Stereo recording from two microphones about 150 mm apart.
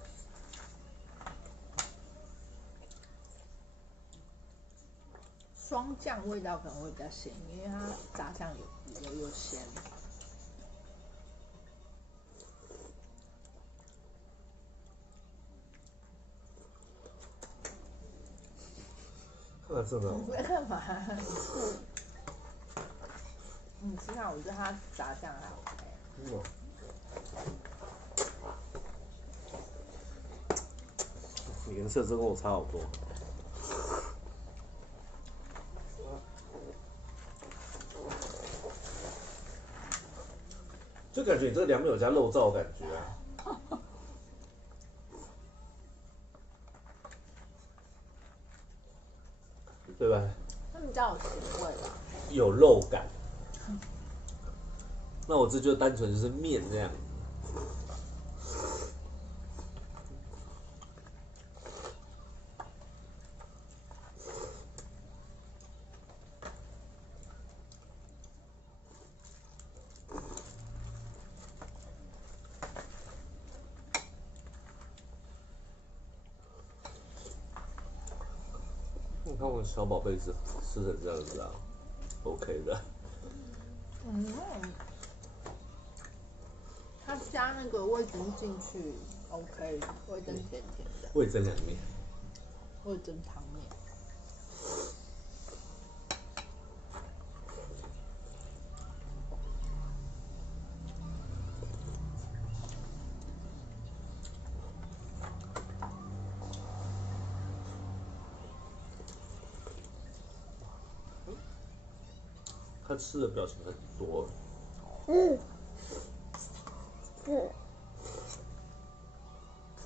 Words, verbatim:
双酱味道可能会比较鲜，因为它炸酱有油又鲜。看这个。你在干嘛？你吃看，我觉得它炸酱还 OK。嗯。颜色真跟我差好多。就感觉你这个凉面有加肉燥的感觉啊。对吧？他们家有咸味吧？有肉感。那我这就单纯就是面这样。你看我小宝贝是吃成这样子啊 ，OK 的。嗯，他加那个味噌进去 ，OK， 味噌甜甜的。味噌凉面。味噌汤面。他吃的表情很多。嗯。嗯。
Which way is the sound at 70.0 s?
10° left (ahead or behind).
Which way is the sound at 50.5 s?
10° left (ahead or behind).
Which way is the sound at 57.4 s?
10° left (ahead or behind).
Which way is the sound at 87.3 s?
15° left (ahead or behind).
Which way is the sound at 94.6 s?
40° right (ahead or behind).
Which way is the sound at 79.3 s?
30° right (ahead or behind).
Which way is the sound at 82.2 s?
30° right (ahead or behind).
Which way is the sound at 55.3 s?
40° right (ahead or behind).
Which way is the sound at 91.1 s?
40° right (ahead or behind).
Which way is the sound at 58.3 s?
40° right (ahead or behind).